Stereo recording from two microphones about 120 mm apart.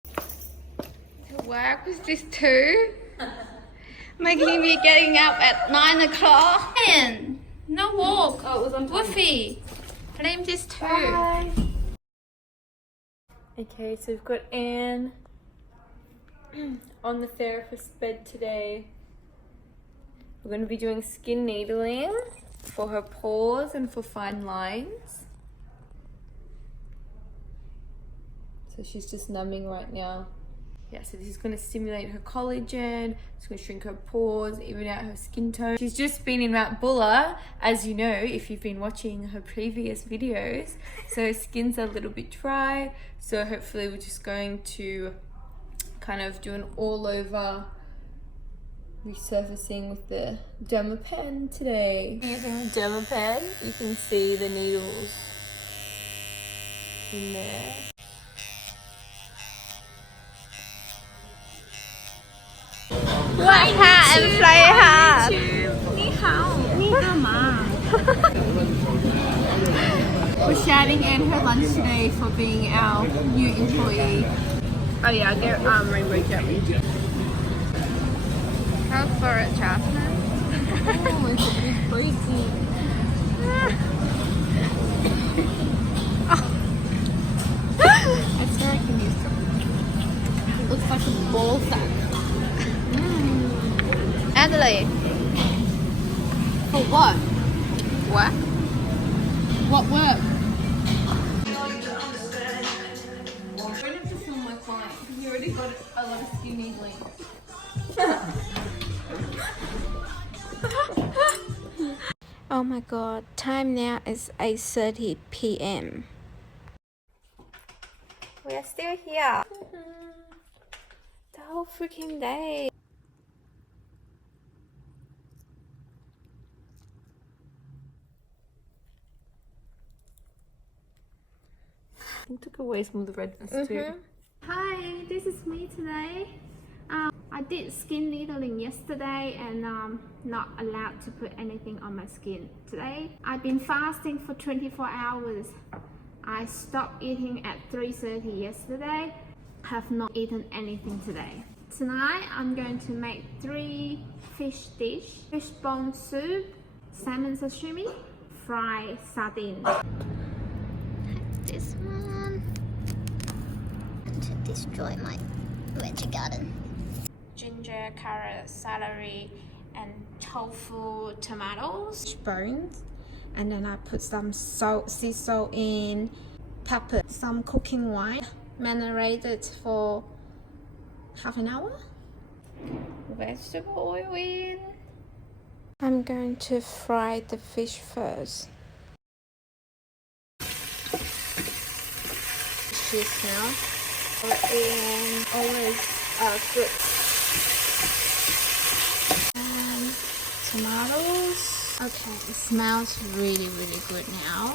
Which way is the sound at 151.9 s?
15° right (ahead or behind).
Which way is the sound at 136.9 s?
10° right (ahead or behind).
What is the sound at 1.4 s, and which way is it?
A woman's voice, 5° left (ahead or behind).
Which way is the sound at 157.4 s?
15° right (ahead or behind).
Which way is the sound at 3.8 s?
5° left (ahead or behind).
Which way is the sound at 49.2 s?
40° right (ahead or behind).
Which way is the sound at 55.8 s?
70° left (ahead or behind).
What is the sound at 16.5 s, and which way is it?
A woman's voice, 60° left (ahead or behind).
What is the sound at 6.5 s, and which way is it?
A woman's voice, centre (ahead or behind).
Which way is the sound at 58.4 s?
10° left (ahead or behind).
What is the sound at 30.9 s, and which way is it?
A woman's voice, 5° right (ahead or behind).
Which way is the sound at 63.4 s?
Centre (ahead or behind).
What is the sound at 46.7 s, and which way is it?
A woman's voice, 40° right (ahead or behind).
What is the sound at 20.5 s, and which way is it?
A woman's voice, 10° left (ahead or behind).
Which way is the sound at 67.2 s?
20° right (ahead or behind).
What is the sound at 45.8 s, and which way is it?
Speech, centre (ahead or behind).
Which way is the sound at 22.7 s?
5° right (ahead or behind).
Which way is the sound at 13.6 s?
20° left (ahead or behind).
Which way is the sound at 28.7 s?
40° right (ahead or behind).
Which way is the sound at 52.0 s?
25° left (ahead or behind).